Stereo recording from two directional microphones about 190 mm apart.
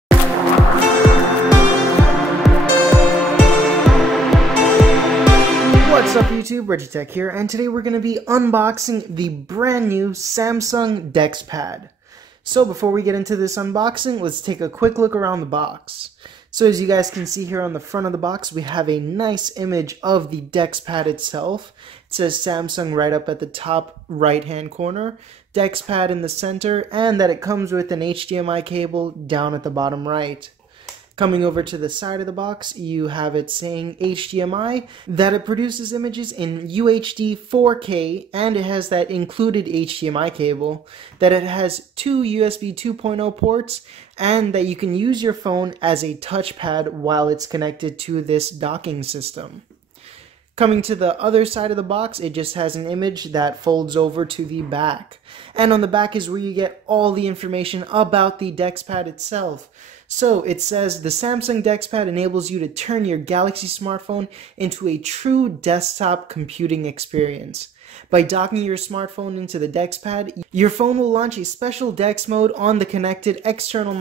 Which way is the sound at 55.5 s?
30° right (ahead or behind).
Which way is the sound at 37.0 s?
25° right (ahead or behind).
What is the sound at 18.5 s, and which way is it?
Speech, 25° right (ahead or behind).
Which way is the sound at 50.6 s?
30° right (ahead or behind).